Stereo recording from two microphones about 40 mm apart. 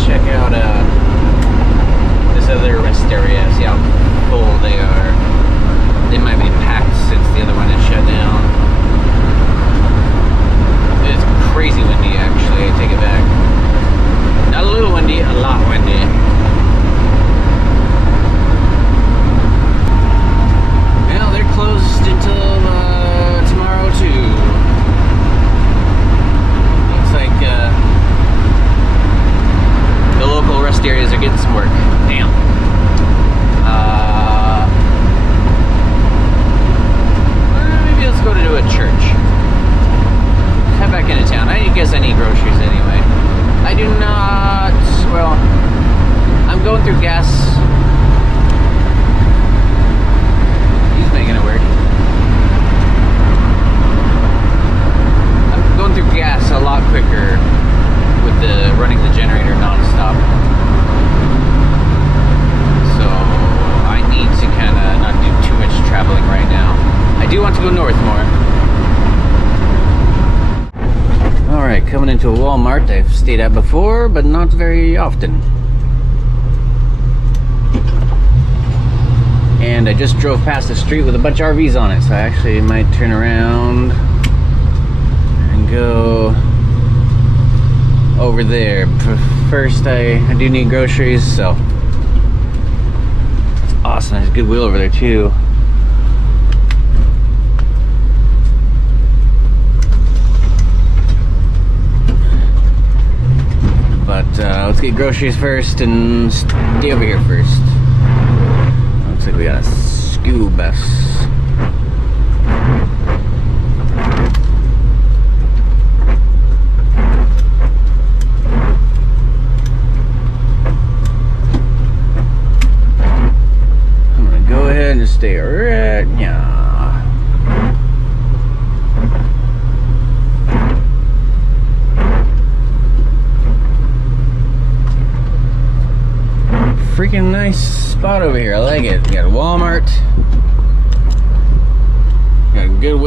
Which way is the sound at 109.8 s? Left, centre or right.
Right.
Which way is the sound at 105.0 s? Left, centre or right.
Right.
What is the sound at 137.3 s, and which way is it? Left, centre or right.
Speech, left.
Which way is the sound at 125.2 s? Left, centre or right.
Centre.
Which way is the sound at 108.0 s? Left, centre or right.
Centre.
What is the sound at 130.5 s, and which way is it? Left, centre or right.
Vehicle, centre.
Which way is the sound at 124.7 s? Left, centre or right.
Centre.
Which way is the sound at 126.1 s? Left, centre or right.
Centre.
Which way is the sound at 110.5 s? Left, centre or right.
Right.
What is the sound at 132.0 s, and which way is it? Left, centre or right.
Vehicle, centre.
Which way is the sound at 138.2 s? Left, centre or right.
Left.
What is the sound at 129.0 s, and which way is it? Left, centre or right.
Vehicle, centre.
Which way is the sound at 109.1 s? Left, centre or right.
Right.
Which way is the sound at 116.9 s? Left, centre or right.
Centre.